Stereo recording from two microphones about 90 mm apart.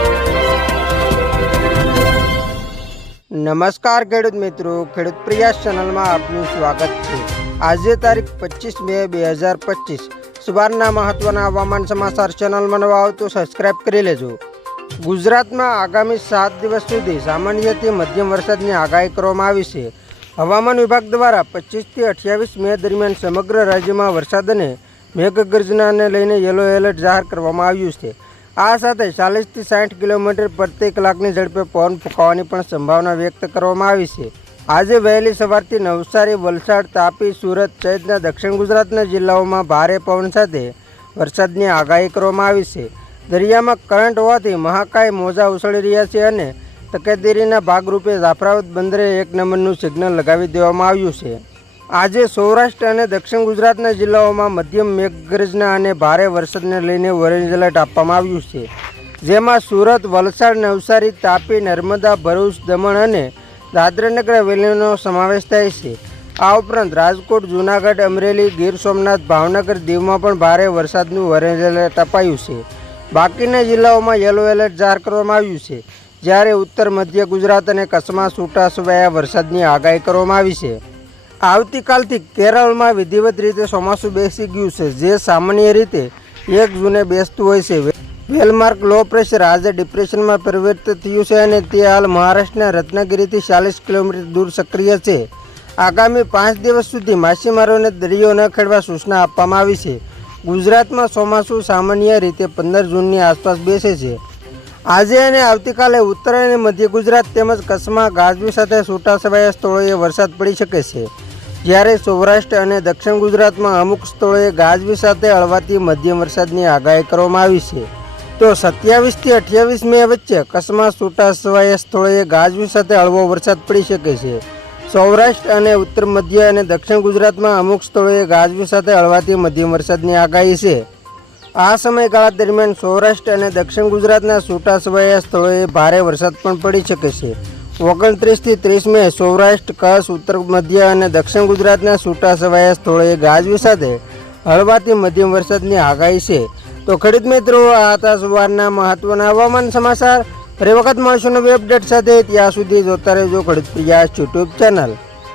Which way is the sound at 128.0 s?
60° left (ahead or behind).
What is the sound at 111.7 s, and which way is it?
Speech, 40° left (ahead or behind).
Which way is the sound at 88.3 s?
45° left (ahead or behind).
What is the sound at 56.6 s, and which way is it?
Speech, 10° left (ahead or behind).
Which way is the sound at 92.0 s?
35° left (ahead or behind).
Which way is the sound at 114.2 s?
45° left (ahead or behind).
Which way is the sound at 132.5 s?
35° left (ahead or behind).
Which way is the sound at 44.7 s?
20° left (ahead or behind).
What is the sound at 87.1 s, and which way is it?
Speech, 30° left (ahead or behind).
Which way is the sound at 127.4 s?
40° left (ahead or behind).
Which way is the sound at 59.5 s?
15° left (ahead or behind).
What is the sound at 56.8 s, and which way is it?
A man's voice, 20° left (ahead or behind).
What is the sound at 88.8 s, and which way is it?
Speech, 45° left (ahead or behind).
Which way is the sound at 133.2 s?
50° left (ahead or behind).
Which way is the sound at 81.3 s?
25° left (ahead or behind).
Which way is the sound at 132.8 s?
55° left (ahead or behind).